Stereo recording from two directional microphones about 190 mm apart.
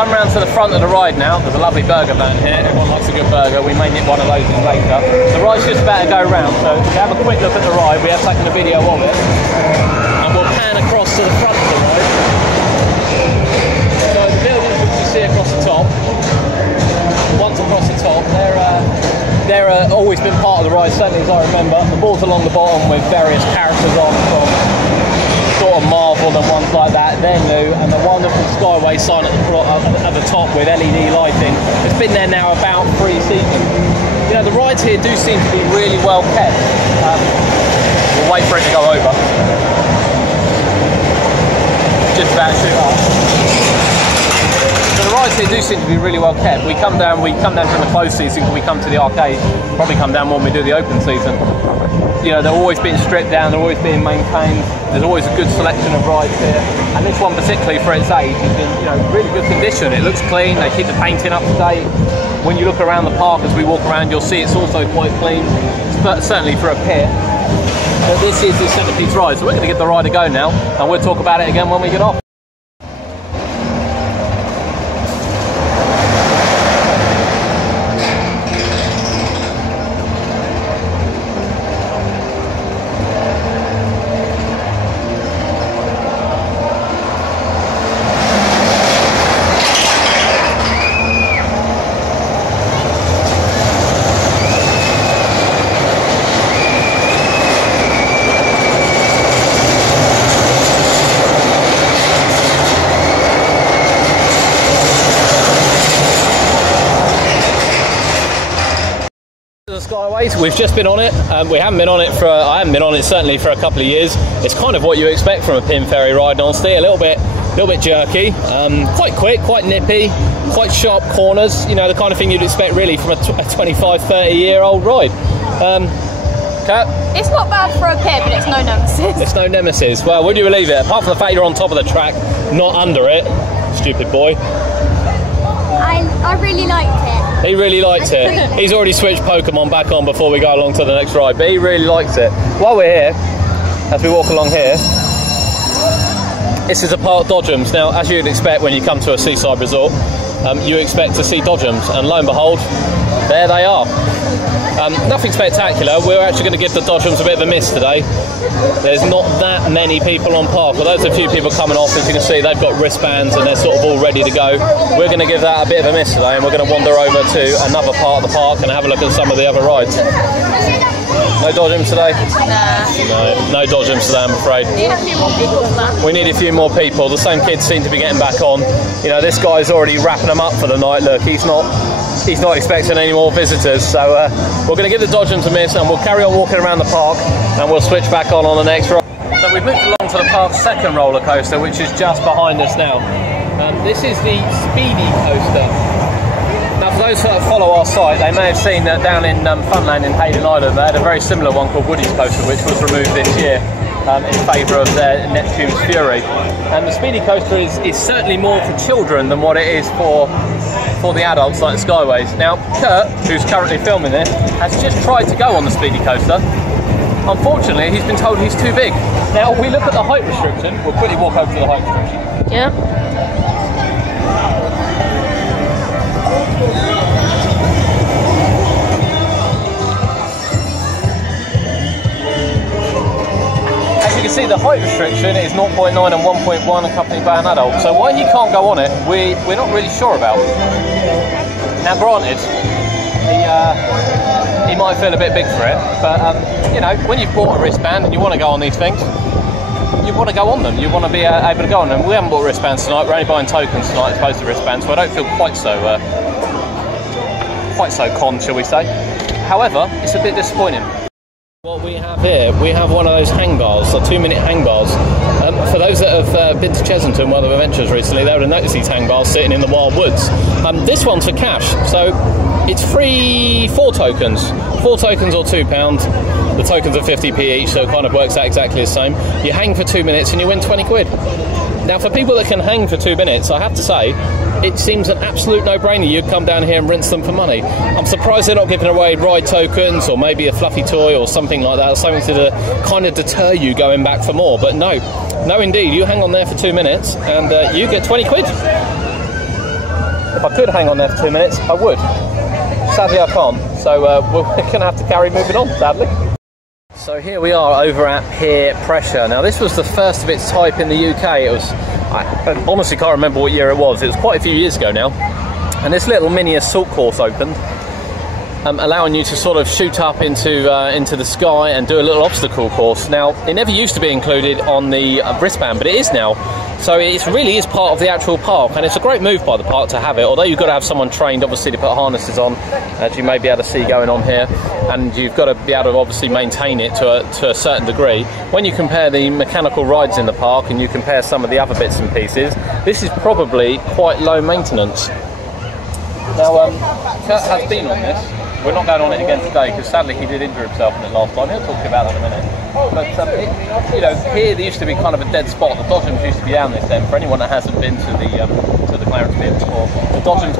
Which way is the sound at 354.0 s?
Centre (ahead or behind).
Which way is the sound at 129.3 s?
50° right (ahead or behind).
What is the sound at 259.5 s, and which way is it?
Speech, centre (ahead or behind).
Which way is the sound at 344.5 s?
20° left (ahead or behind).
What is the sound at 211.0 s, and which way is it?
Speech, centre (ahead or behind).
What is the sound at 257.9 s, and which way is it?
Speech, 15° right (ahead or behind).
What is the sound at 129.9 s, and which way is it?
Speech, 35° right (ahead or behind).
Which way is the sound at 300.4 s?
15° right (ahead or behind).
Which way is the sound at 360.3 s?
Centre (ahead or behind).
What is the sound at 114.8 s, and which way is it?
Speech, 25° right (ahead or behind).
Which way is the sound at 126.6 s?
20° right (ahead or behind).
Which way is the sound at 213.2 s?
Centre (ahead or behind).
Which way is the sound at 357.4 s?
5° left (ahead or behind).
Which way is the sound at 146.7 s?
25° right (ahead or behind).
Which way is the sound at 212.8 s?
15° right (ahead or behind).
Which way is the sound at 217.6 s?
5° left (ahead or behind).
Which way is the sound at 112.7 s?
35° right (ahead or behind).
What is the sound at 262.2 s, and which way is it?
Speech, 40° right (ahead or behind).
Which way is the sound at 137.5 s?
35° right (ahead or behind).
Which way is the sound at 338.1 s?
30° right (ahead or behind).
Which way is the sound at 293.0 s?
50° right (ahead or behind).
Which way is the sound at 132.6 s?
45° right (ahead or behind).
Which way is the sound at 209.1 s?
5° right (ahead or behind).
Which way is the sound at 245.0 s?
5° left (ahead or behind).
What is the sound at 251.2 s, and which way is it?
Speech, 5° left (ahead or behind).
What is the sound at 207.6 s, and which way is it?
Speech, 45° right (ahead or behind).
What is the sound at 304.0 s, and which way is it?
Speech, 5° right (ahead or behind).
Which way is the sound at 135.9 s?
5° left (ahead or behind).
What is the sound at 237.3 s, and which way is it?
Speech, 5° right (ahead or behind).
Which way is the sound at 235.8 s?
Centre (ahead or behind).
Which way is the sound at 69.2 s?
10° left (ahead or behind).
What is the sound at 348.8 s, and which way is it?
Speech, centre (ahead or behind).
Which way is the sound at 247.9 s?
Centre (ahead or behind).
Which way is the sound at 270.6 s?
40° right (ahead or behind).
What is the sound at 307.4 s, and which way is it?
Speech, 15° right (ahead or behind).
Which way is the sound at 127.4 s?
10° right (ahead or behind).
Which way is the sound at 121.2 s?
35° right (ahead or behind).